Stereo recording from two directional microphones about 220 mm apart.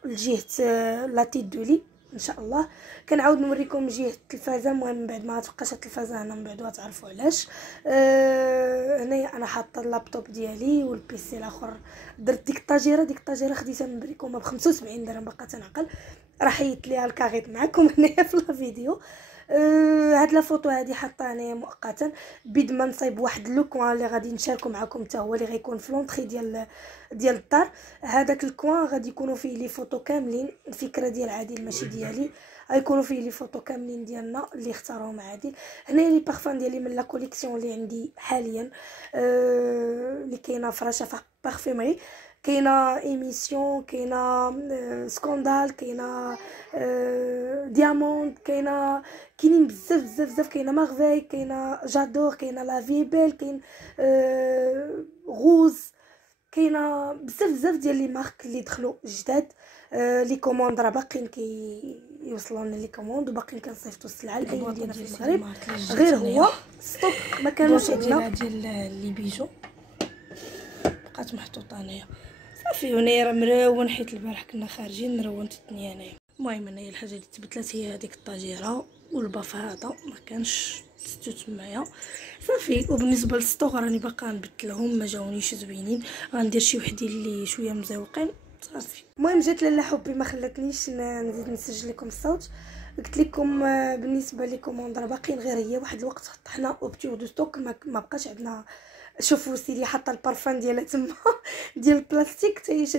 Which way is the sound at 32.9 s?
10° right (ahead or behind).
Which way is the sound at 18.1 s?
15° right (ahead or behind).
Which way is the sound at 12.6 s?
10° right (ahead or behind).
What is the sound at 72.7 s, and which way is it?
A woman's voice, centre (ahead or behind).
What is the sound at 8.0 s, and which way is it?
A woman's voice, 10° right (ahead or behind).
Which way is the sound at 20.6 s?
10° right (ahead or behind).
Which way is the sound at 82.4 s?
5° right (ahead or behind).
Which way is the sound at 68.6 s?
Centre (ahead or behind).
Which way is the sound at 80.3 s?
5° right (ahead or behind).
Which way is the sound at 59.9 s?
10° right (ahead or behind).